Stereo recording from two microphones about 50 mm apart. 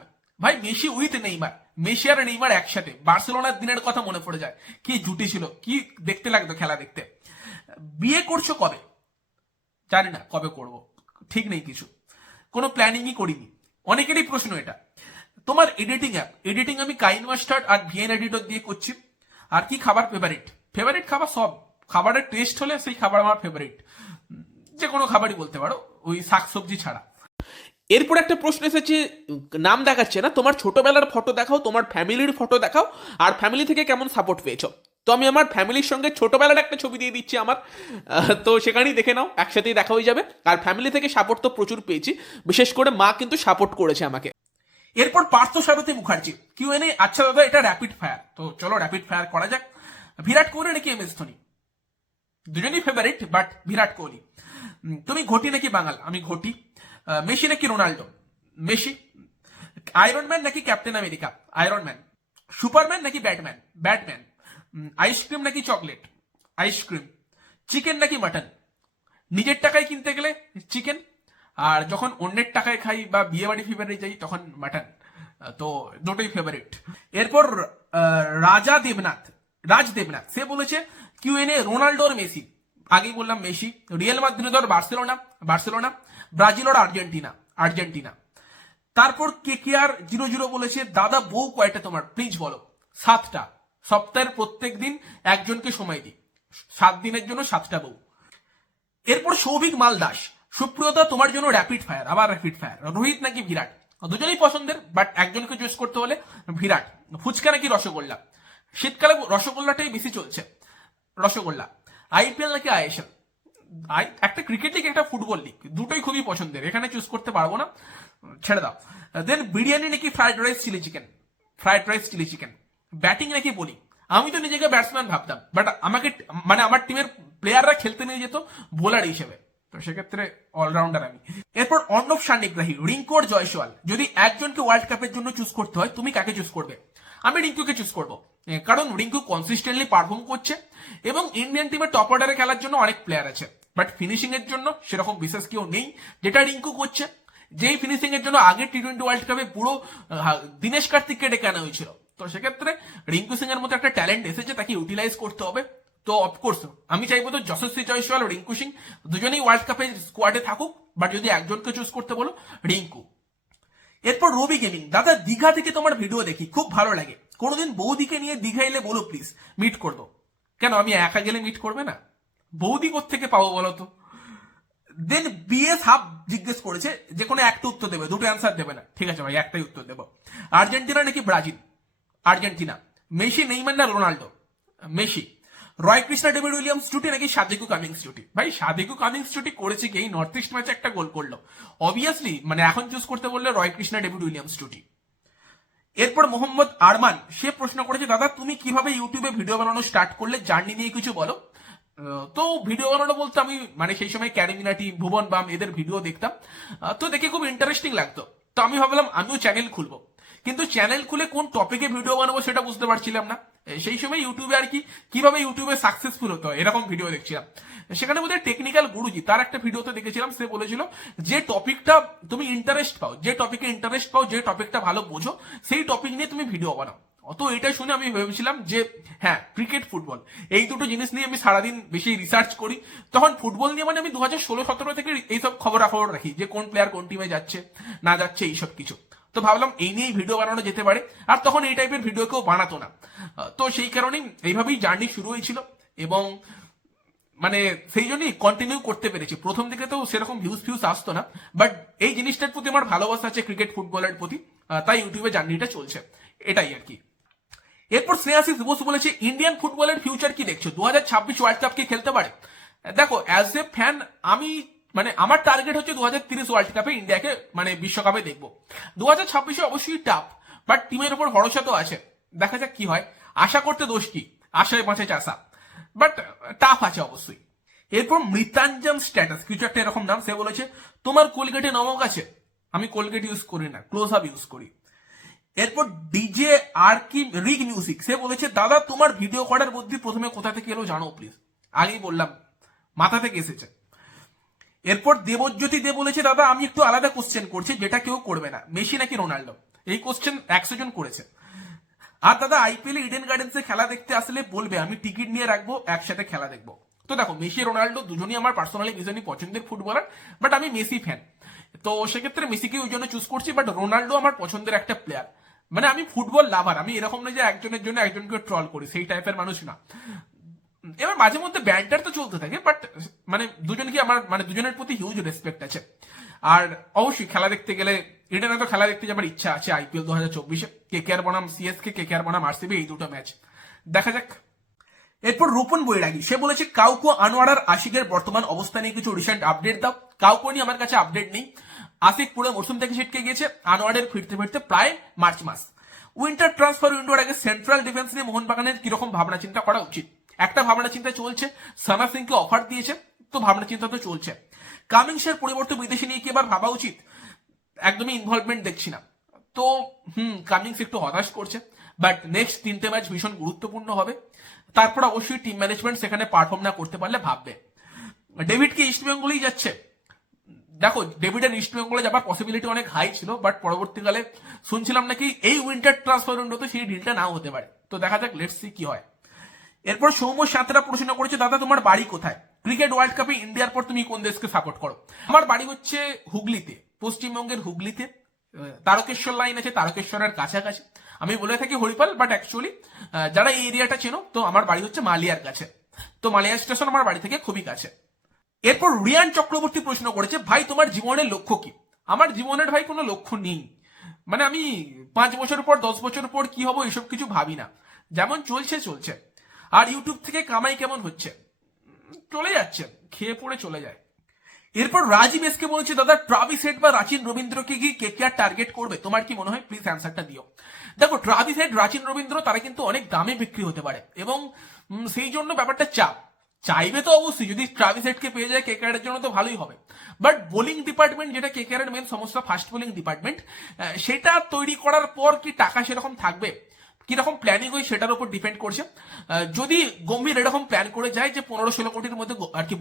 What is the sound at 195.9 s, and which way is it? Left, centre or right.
Speech, right.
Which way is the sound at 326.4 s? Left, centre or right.
Right.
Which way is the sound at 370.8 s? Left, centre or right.
Right.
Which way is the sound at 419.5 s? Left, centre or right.
Right.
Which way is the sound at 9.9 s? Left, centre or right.
Right.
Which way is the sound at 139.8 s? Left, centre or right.
Right.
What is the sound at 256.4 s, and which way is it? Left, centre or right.
Speech, right.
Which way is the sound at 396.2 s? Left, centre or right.
Right.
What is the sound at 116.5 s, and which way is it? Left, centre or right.
Speech, right.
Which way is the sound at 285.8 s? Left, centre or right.
Right.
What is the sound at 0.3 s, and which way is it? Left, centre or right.
Speech, right.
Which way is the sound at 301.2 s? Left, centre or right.
Right.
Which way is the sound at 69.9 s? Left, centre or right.
Right.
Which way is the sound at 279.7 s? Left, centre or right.
Right.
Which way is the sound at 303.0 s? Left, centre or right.
Right.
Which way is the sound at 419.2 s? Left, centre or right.
Right.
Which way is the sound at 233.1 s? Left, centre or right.
Right.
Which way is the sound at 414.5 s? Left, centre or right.
Right.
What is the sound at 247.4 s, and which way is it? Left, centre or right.
A man's voice, right.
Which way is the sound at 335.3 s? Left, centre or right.
Right.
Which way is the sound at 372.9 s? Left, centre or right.
Right.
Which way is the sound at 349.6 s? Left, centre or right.
Right.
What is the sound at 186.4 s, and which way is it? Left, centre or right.
Speech, right.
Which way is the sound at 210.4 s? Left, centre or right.
Right.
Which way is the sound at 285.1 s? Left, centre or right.
Right.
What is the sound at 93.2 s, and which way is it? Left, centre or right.
Speech, right.